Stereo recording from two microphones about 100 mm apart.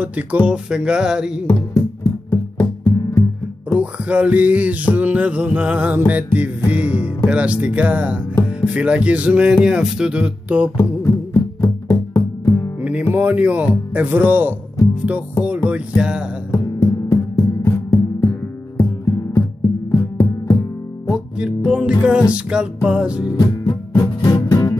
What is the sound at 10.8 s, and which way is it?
Music, 35° left (ahead or behind).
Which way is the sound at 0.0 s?
15° right (ahead or behind).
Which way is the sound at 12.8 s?
15° right (ahead or behind).